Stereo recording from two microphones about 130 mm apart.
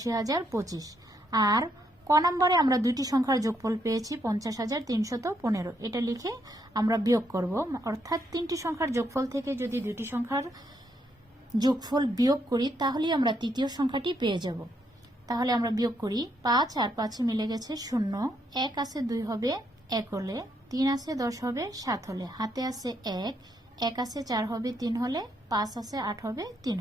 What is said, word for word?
হাজার পঁচিশ। আর ক নম্বরে আমরা দুইটি সংখ্যার যোগফল পেয়েছি পঞ্চাশ হাজার তিনশত পনেরো। এটা লিখে আমরা বিয়োগ করব, অর্থাৎ তিনটি সংখ্যার যোগফল থেকে যদি দুইটি সংখ্যার যোগফল বিয়োগ করি তাহলে আমরা তৃতীয় সংখ্যাটি পেয়ে যাব। তাহলে আমরা বিয়োগ করি, পাঁচ আর পাঁচে মিলে গেছে শূন্য, এক আছে দুই হবে এক হলে, তিন আছে দশ হবে সাত হলে, হাতে আছে এক, এক আছে চার হবে তিন হলে, পাঁচ আছে আট হবে তিন।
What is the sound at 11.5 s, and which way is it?
A woman's voice, 30° right (ahead or behind).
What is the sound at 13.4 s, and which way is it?
A woman's voice, 35° right (ahead or behind).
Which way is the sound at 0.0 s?
30° right (ahead or behind).